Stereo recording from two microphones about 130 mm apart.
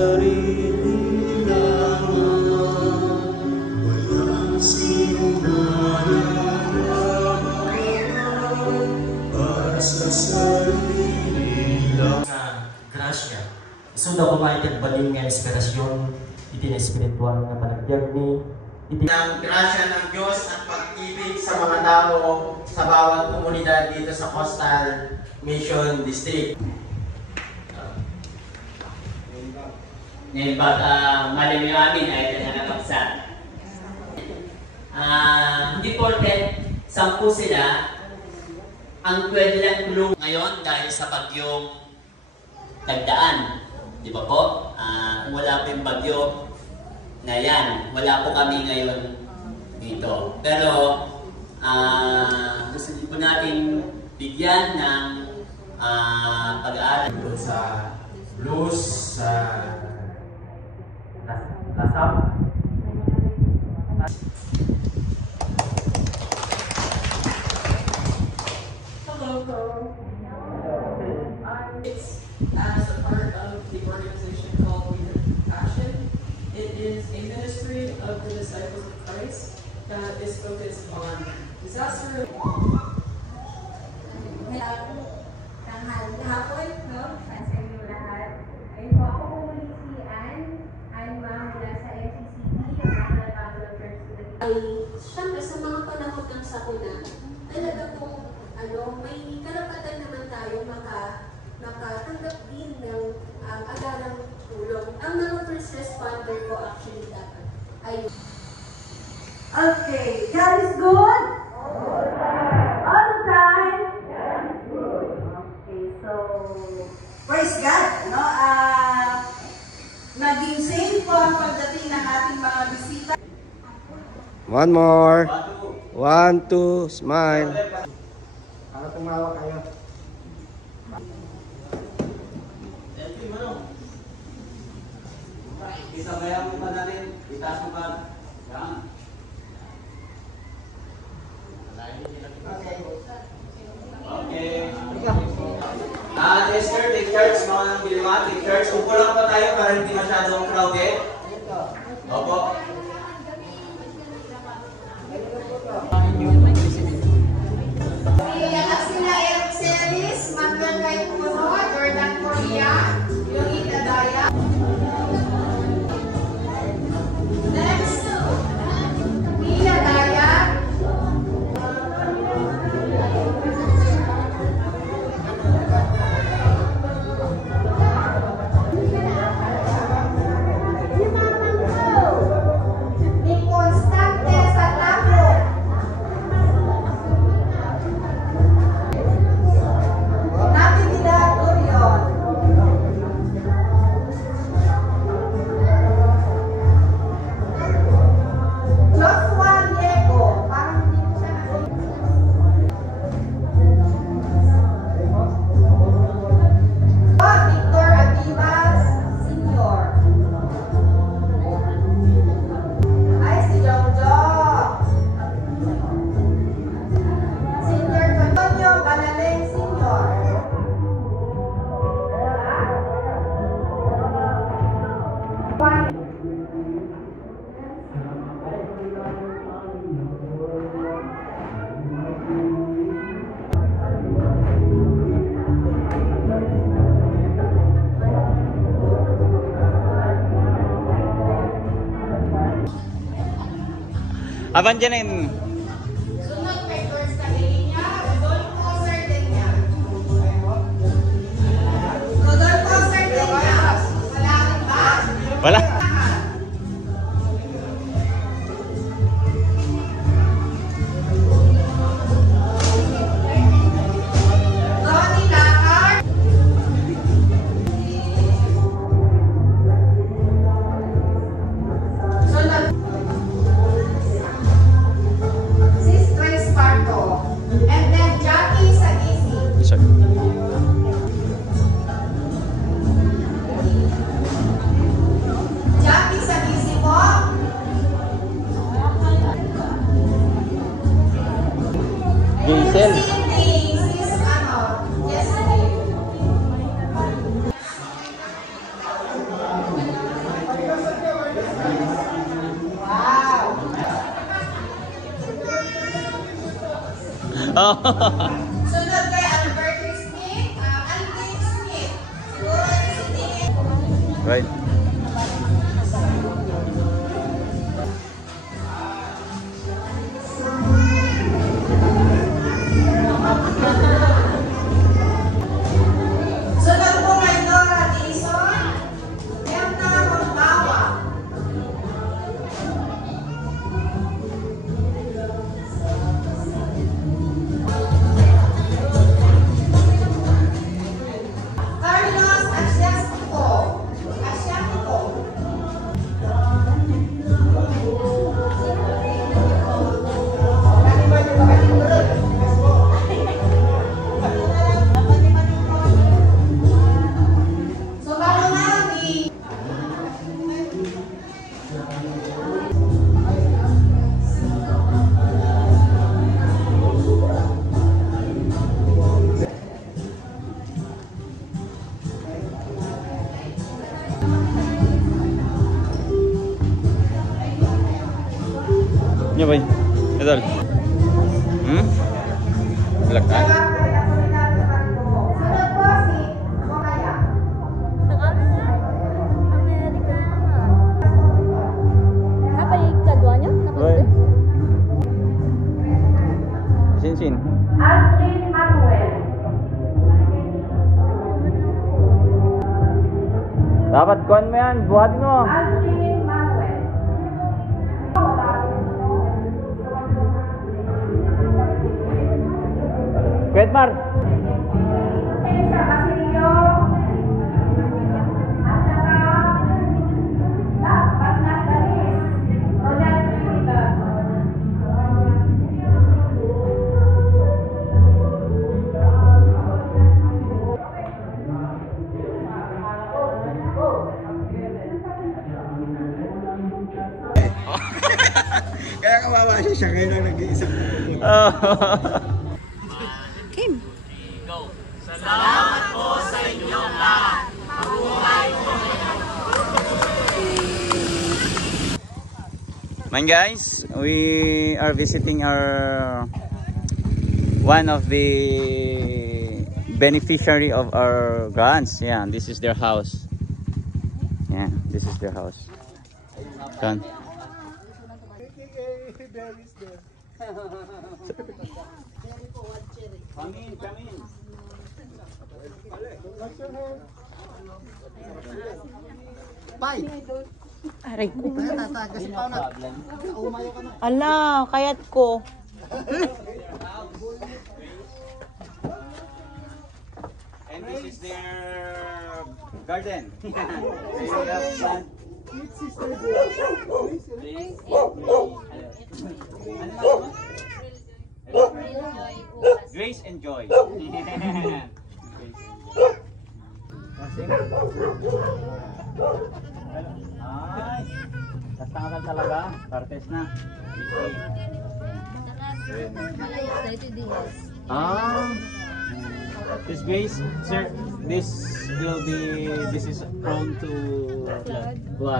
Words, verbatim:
Grasya. Isod ako maikat baling nga inspirasyon, itinespiritual nga panagbiag ni ng grasya ng Diyos at pag-ibig sa mga tao sa bawat komunidad dito sa Coastal Mission District. Ngayon ba't uh, malam yung amin ay nanapaksa. Uh, hindi porket sampu sila ang pwede lang tulong ngayon dahil sa bagyong nagdaan. Di ba po? Uh, wala pa yung bagyo na yan. Wala po kami ngayon dito. Pero uh, gusto po natin bigyan ng uh, pag-aaral sa blues, sa lasap. Hello, Hello. Um, it's as a part of the organization called We Have Passion. It is a ministry of the Disciples of Christ that is focused on disaster. Tanghali hapon, no? Sa inyo lahat. Ayun po, ako po muli si Ann. Ann Ma mula sa N C C T, yung National Council of Church to the Ay, syempre sa mga panahon ng sakuna, talaga pong ano, may karapatan naman tayo maka, makatanggap din ng um, agarang tulong. Ang mga first responder ko actually dapat ay... Okay, God is good? All the time. All the time? God is good. Okay, so... Praise God! No? Uh, naging safe po ang pagdating ng ating mga bisita. One more. One, two, smile. Ano tumawa kayo? Thank you, Manong. Isabayan mo pa natin. Itaas mo pa. Yan. Okay. Ah, Esther, take charge. Mga nang bilima, take charge. Upo lang pa tayo para hindi masyadong crowded. Opo. Iyanak sila Eric Series, Manuel Kaipuno, Jordan Korea, Yongita Daya. Next, Mia Daya. Aban dyan in. Sunod kay George Calinia, Rodolfo Sardenya. Rodolfo Sardenya. Wala rin ba? Wala. Sis Grace Parto. And then Jackie Sagisi. Sir. Jackie Sagisi po. Gisel. Sis ano? Yes, sunod kay Albert Smith, uh, Albert Smith. Siguro si Ding. Right. Sunod po kay Nora Dison, Emna Rombawa. Ya भाई इधर हम्म लगता है apa yang keduanya sin sin Aldrin Manuel dapat kon mo yan buhatin mo Aldrin Manuel Kuwait Mar. Sa Basilio. At saka last but not the least, Rodan Trinidad. Kaya kawawa siya siya ngayon lang nag-iisip. Kim. Go. Salamat po sa inyong lahat. Mabuhay po. Man guys, we are visiting our one of the beneficiary of our grants. Yeah, this is their house. Yeah, this is their house. Done. Come in, come in. Bye. Aray ko. Ala, kayat ko. And this is their garden. Grace and Joy. Ay, tatanggal talaga. Partes na. Ah, this Grace, sir, this will be, this is prone to blood.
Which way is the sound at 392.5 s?
55° right (ahead or behind).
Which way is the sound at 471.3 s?
20° left (ahead or behind).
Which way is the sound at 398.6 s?
Centre (ahead or behind).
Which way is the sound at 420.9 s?
Centre (ahead or behind).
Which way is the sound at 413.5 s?
60° left (ahead or behind).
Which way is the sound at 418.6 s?
Centre (ahead or behind).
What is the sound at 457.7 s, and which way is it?
Speech, 15° left (ahead or behind).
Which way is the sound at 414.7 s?
Centre (ahead or behind).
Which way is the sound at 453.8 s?
15° left (ahead or behind).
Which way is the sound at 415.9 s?
Centre (ahead or behind).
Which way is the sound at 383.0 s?
5° left (ahead or behind).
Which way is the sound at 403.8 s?
35° left (ahead or behind).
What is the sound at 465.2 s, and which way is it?
Speech, 20° left (ahead or behind).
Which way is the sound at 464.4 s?
20° left (ahead or behind).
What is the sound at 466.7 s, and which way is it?
Speech, 30° left (ahead or behind).